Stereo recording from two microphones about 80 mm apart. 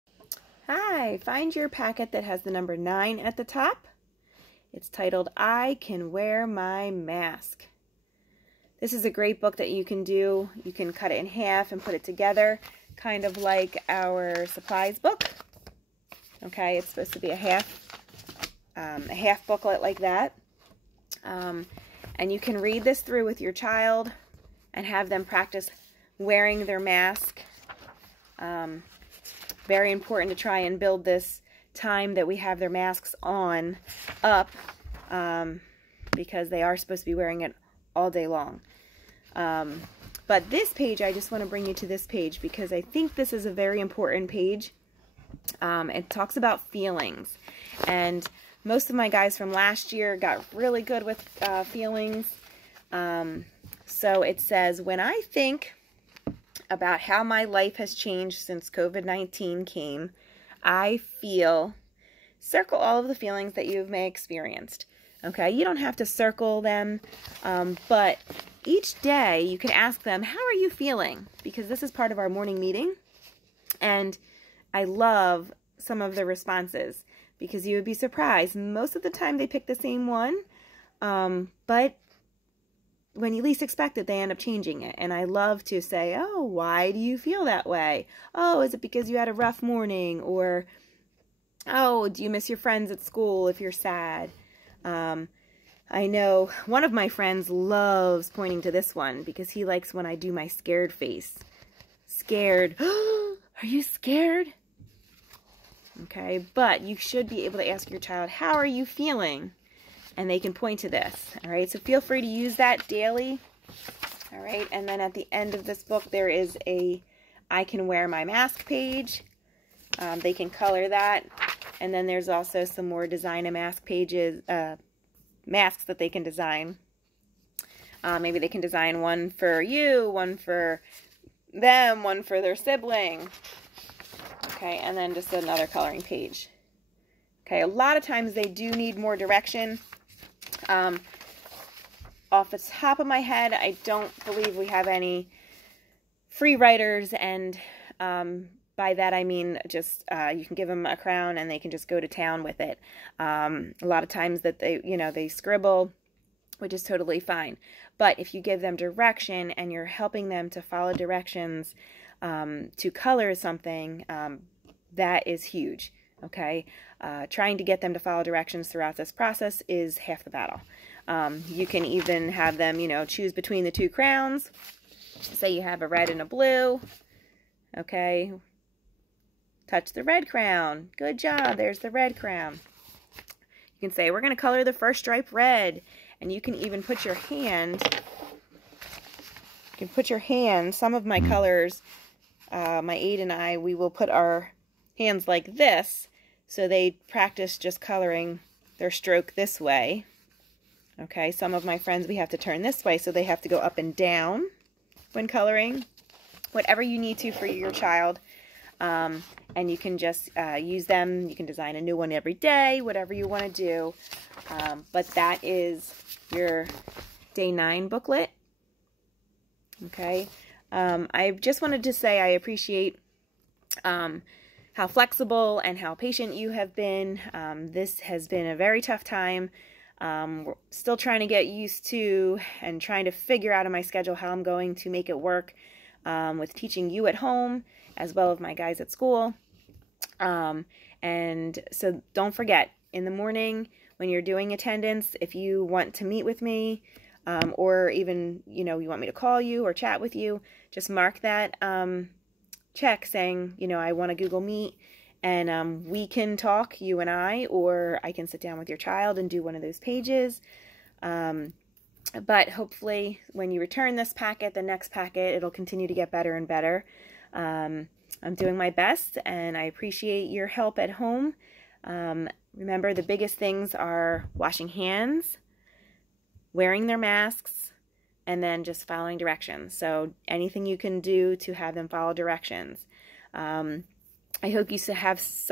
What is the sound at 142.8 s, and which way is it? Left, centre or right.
A woman's voice, left.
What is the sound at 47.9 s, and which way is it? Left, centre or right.
Speech, left.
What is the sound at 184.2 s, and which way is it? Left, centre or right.
A woman's voice, left.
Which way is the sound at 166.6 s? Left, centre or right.
Left.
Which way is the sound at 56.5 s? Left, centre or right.
Left.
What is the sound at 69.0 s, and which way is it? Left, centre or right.
Speech, left.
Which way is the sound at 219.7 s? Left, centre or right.
Left.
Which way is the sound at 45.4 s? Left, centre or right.
Left.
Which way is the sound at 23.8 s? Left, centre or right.
Left.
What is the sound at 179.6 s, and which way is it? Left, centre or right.
A woman's voice, left.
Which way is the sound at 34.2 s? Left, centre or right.
Left.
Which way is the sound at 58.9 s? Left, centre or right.
Left.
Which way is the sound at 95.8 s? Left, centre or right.
Left.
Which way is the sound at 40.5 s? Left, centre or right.
Left.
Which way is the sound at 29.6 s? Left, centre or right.
Left.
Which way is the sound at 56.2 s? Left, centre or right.
Centre.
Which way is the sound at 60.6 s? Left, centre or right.
Left.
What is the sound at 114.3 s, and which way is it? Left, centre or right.
Speech, left.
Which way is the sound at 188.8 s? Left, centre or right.
Right.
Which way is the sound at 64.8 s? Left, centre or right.
Left.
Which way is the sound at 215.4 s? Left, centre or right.
Left.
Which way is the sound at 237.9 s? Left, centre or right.
Left.